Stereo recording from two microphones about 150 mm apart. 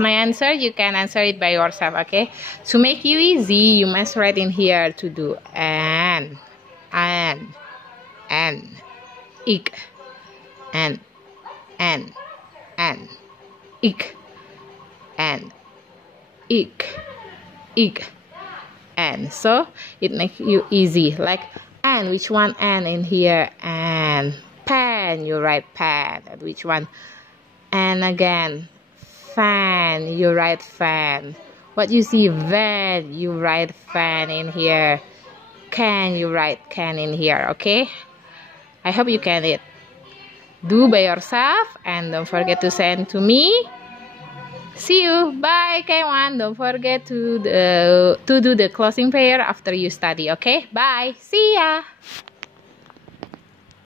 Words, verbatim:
my answer, you can answer it by yourself. Okay, to make you easy, you must write in here to do and and and ik and and and ik and ik ik and. So it makes you easy. Like and, which one and in here? And pen, you write pen. And which one? And again, fan, you write fan. What you see? Van, you write fan in here. Can, you write can in here. Okay, I hope you can it. Do by yourself and don't forget to send to me. See you. Bye, K one. Don't forget to the, to do the closing prayer after you study. Okay, bye. See ya.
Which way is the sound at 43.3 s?
10° right (ahead or behind).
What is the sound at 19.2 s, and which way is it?
A woman's voice, 15° right (ahead or behind).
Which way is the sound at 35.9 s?
15° right (ahead or behind).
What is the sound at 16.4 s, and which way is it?
A woman's voice, 10° right (ahead or behind).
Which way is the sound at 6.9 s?
5° right (ahead or behind).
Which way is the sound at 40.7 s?
15° right (ahead or behind).